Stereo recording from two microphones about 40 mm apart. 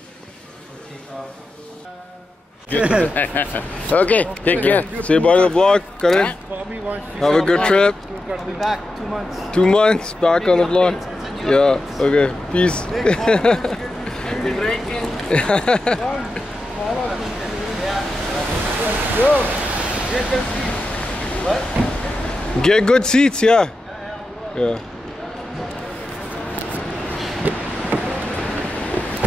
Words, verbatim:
Okay, take care. Say bye to the vlog, Karan. Have a good trip. I'll be back two months. Two months back on the vlog. Yeah, okay. Peace. Get good seats, yeah. Yeah.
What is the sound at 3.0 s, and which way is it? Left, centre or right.
Speech, left.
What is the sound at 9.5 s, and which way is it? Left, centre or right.
Speech, left.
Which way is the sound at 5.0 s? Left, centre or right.
Left.